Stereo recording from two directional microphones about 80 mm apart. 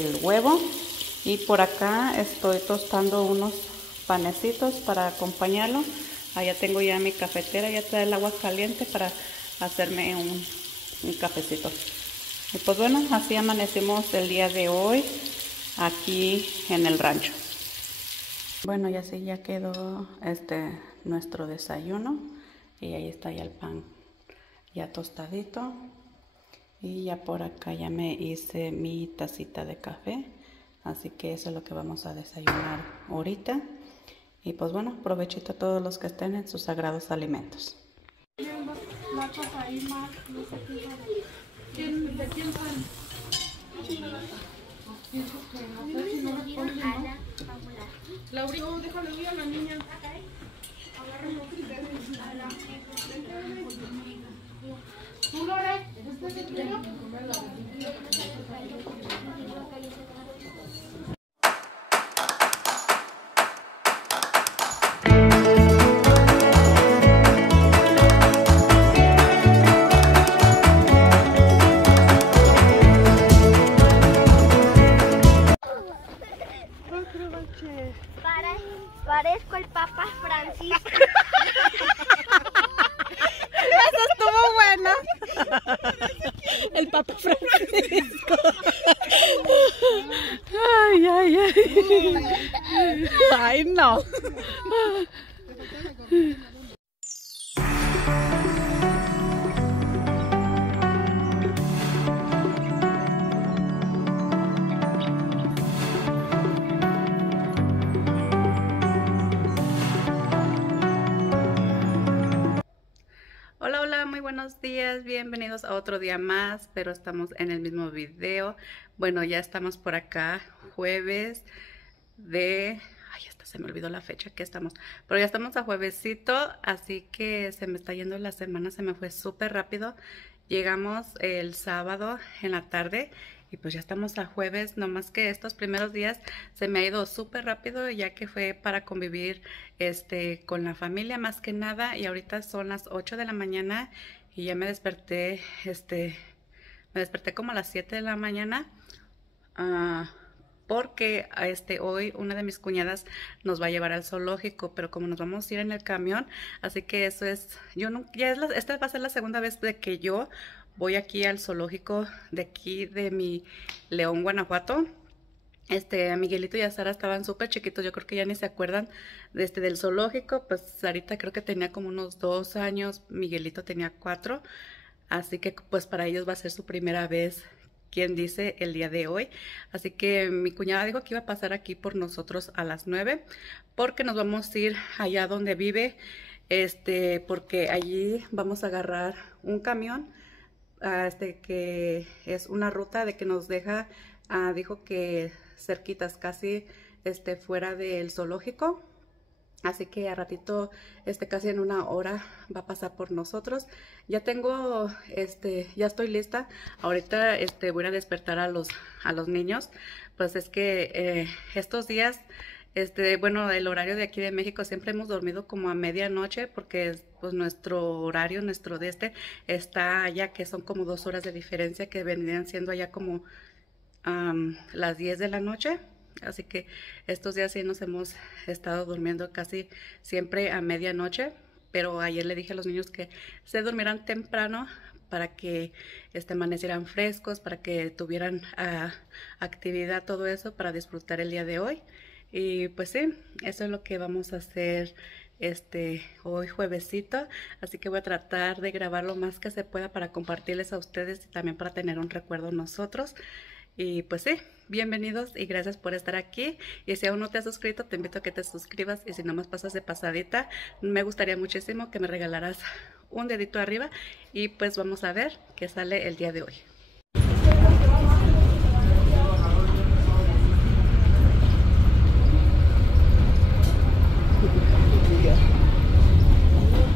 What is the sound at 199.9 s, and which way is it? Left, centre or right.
A woman's voice, centre.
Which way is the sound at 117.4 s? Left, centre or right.
Right.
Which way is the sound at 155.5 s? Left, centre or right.
Right.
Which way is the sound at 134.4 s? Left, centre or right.
Right.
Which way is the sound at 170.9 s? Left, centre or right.
Right.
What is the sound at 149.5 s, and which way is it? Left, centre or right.
Speech, centre.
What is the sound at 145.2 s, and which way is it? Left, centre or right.
Speech, centre.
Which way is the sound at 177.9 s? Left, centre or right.
Right.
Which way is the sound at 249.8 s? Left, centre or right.
Centre.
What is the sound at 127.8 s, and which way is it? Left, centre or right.
A woman's voice, right.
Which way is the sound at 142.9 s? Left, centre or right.
Right.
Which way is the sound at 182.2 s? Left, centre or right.
Right.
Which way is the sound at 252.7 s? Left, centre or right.
Centre.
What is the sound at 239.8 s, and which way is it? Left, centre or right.
Speech, centre.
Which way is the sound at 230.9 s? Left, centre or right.
Right.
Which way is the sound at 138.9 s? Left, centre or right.
Right.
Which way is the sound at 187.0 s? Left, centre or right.
Right.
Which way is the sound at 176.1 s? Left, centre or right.
Right.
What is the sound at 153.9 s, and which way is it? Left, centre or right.
Speech, right.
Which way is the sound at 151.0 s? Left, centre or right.
Right.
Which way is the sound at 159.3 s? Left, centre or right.
Right.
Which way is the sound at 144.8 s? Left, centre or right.
Right.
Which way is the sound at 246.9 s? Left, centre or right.
Right.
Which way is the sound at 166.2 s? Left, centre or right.
Right.